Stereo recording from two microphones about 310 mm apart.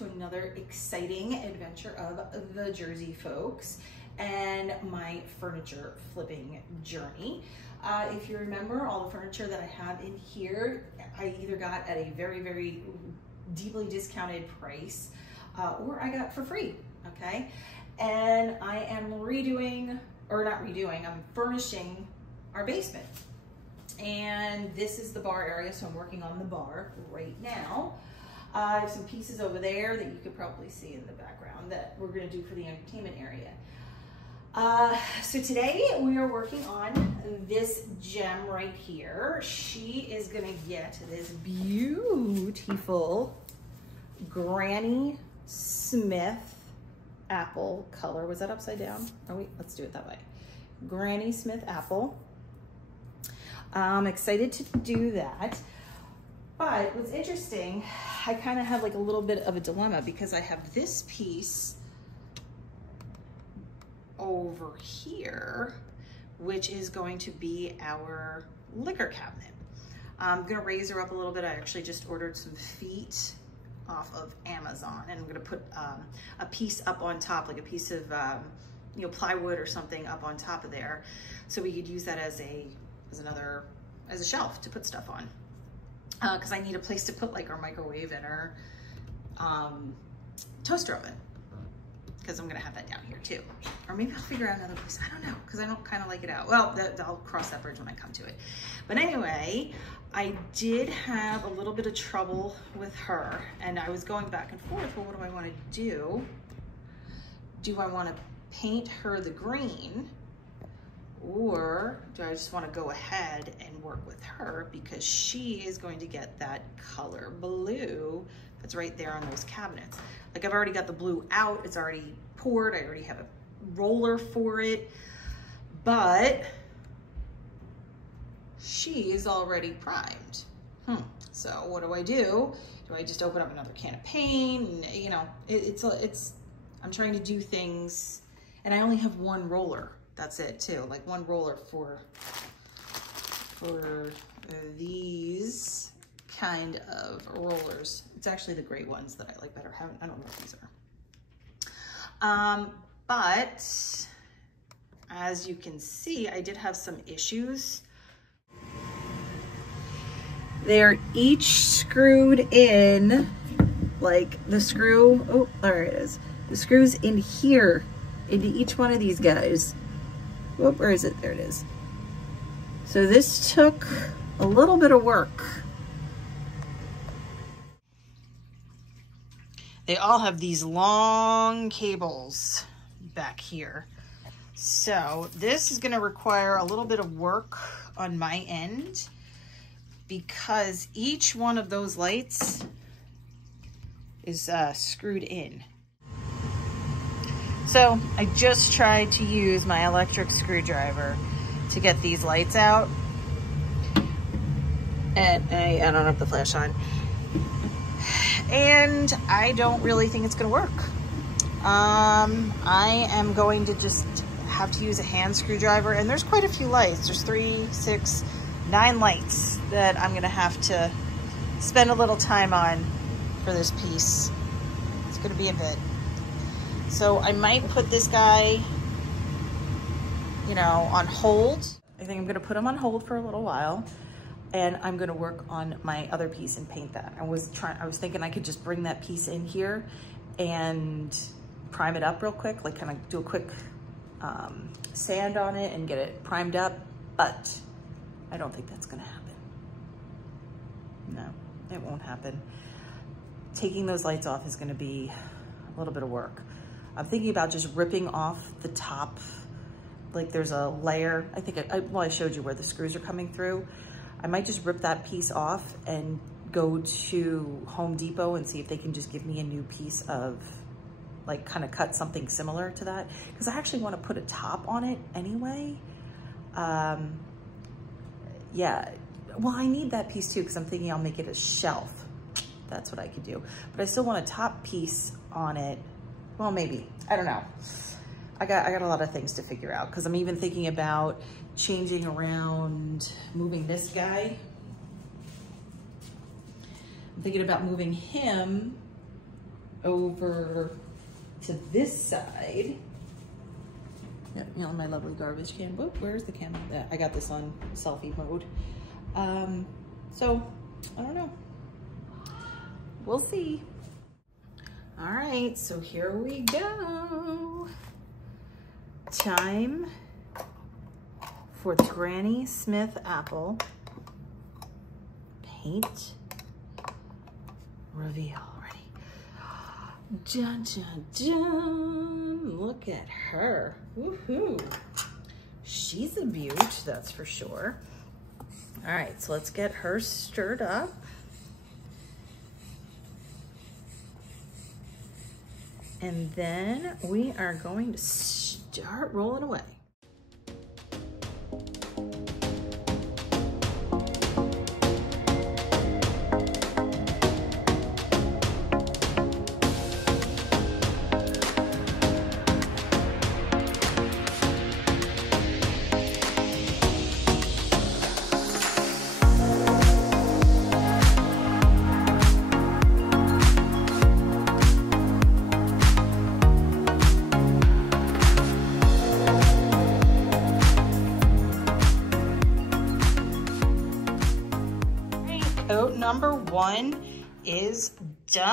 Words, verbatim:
Another exciting adventure of the Jersey folks and my furniture flipping journey. Uh, if you remember, all the furniture that I have in here, I either got at a very, very deeply discounted price uh, or I got for free, okay? And I am redoing, or not redoing, I'm furnishing our basement. And this is the bar area, so I'm working on the bar right now. Uh, I have some pieces over there that you could probably see in the background that we're going to do for the entertainment area. Uh, so today we are working on this gem right here. She is going to get this beautiful Granny Smith apple color. Was that upside down? Oh wait, let's do it that way. Granny Smith apple. I'm excited to do that. But what's interesting, I kind of have like a little bit of a dilemma because I have this piece over here, which is going to be our liquor cabinet. I'm gonna raise her up a little bit. I actually just ordered some feet off of Amazon, and I'm gonna put um, a piece up on top, like a piece of um, you know, plywood or something up on top of there, so we could use that as a as another as a shelf to put stuff on. Because uh, I need a place to put like our microwave and our um, toaster oven, because I'm gonna have that down here too. Or maybe I'll figure out another place, I don't know, because I don't kind of like it out. Well, that, I'll cross that bridge when I come to it. But anyway, I did have a little bit of trouble with her, and I was going back and forth, well, what do I wanna do? Do I wanna paint her the green, or do I just want to go ahead and work with her because she is going to get that color blue that's right there on those cabinets. Like I've already got the blue out, it's already poured, I already have a roller for it, but she is already primed. Hmm. So what do I do? Do I just open up another can of paint? You know, it, it's, it's, I'm trying to do things, and I only have one roller. That's it too, like one roller for for these kind of rollers. It's actually the gray ones that I like better. I, I don't know what these are. Um, but as you can see, I did have some issues. They're each screwed in, like the screw, oh, there it is. The screws in here, into each one of these guys. Whoop, where is it? There it is. So this took a little bit of work. They all have these long cables back here. So this is going to require a little bit of work on my end because each one of those lights is uh, screwed in. So I just tried to use my electric screwdriver to get these lights out. And I, I don't have the flash on. And I don't really think it's gonna work. Um, I am going to just have to use a hand screwdriver, and there's quite a few lights. There's three, six, nine lights that I'm gonna have to spend a little time on for this piece. It's gonna be a bit. So I might put this guy, you know, on hold. I think I'm gonna put him on hold for a little while, and I'm gonna work on my other piece and paint that. I was trying, I was thinking I could just bring that piece in here and prime it up real quick, like kind of do a quick um, sand on it and get it primed up, but I don't think that's gonna happen. No, it won't happen. Taking those lights off is gonna be a little bit of work. I'm thinking about just ripping off the top, like there's a layer, I think, I, well, I showed you where the screws are coming through. I might just rip that piece off and go to Home Depot and see if they can just give me a new piece of, like kind of cut something similar to that. Because I actually want to put a top on it anyway. Um, yeah, well, I need that piece too, because I'm thinking I'll make it a shelf. That's what I could do. But I still want a top piece on it. Well, maybe, I don't know. I got, I got a lot of things to figure out, because I'm even thinking about changing around, moving this guy. I'm thinking about moving him over to this side. Yep, you know, my lovely garbage can. Whoop, where's the camera? I got this on selfie mode. Um, so, I don't know. We'll see. All right, so here we go. Time for the Granny Smith apple paint reveal. Ready? Dun, dun, dun. Look at her. Woohoo. She's a beaut, that's for sure. All right, so let's get her stirred up. And then we are going to start rolling away. Coat number one is done.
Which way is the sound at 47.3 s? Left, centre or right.
Centre.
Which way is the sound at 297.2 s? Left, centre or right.
Centre.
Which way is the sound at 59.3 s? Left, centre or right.
Left.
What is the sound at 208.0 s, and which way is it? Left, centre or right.
Speech, centre.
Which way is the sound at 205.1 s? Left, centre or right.
Centre.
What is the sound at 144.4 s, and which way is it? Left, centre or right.
Speech, centre.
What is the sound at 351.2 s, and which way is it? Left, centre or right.
Music, centre.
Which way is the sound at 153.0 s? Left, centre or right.
Centre.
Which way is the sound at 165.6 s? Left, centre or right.
Centre.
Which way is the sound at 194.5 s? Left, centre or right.
Centre.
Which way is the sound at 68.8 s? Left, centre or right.
Centre.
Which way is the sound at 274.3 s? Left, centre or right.
Centre.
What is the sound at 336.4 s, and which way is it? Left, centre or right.
A woman's voice, centre.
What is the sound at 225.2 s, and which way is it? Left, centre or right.
Speech, centre.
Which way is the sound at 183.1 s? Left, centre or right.
Centre.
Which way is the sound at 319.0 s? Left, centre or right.
Centre.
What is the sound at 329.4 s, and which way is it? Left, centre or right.
A woman's voice, centre.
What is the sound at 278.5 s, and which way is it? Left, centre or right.
A woman's voice, centre.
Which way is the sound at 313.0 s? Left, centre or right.
Centre.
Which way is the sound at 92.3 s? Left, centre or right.
Centre.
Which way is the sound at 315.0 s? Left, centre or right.
Centre.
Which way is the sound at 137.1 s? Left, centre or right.
Centre.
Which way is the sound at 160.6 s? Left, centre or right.
Centre.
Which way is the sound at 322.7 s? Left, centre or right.
Centre.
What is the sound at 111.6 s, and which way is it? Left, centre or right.
A woman's voice, centre.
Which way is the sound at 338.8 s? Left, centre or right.
Centre.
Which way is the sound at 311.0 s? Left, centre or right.
Centre.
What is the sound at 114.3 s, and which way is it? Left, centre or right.
A woman's voice, centre.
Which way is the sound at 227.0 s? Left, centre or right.
Centre.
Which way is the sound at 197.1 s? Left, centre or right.
Centre.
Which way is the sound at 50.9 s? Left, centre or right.
Centre.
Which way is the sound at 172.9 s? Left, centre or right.
Centre.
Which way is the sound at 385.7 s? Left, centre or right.
Centre.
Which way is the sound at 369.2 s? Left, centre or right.
Centre.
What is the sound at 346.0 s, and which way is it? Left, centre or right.
Speech, centre.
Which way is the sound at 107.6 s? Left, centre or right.
Centre.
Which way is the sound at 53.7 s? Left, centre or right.
Centre.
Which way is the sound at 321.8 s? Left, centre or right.
Centre.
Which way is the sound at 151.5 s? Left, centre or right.
Centre.